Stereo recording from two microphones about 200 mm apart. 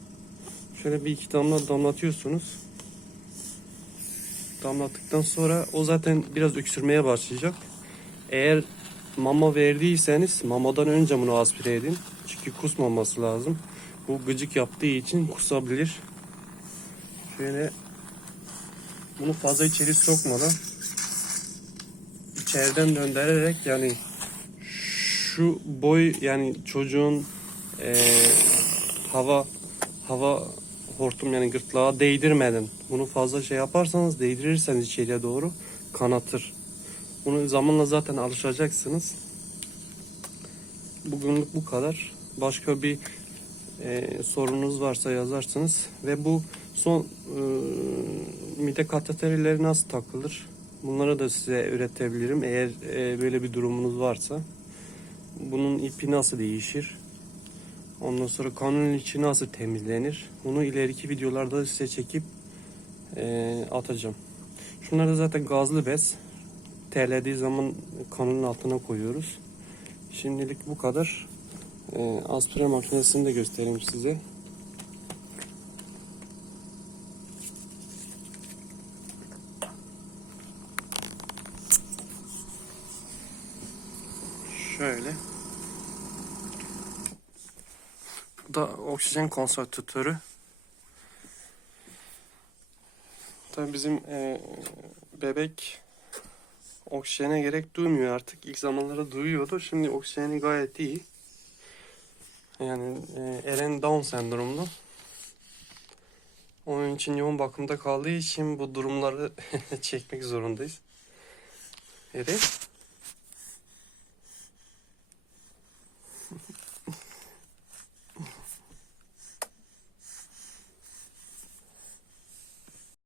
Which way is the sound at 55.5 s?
10° right (ahead or behind).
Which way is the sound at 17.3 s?
10° left (ahead or behind).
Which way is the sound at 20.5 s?
Centre (ahead or behind).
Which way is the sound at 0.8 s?
10° right (ahead or behind).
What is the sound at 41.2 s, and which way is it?
Speech, 5° right (ahead or behind).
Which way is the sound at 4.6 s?
Centre (ahead or behind).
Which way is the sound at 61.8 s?
10° right (ahead or behind).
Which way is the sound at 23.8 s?
20° left (ahead or behind).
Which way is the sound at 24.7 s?
5° left (ahead or behind).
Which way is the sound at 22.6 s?
10° left (ahead or behind).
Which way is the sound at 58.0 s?
5° right (ahead or behind).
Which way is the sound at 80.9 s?
20° right (ahead or behind).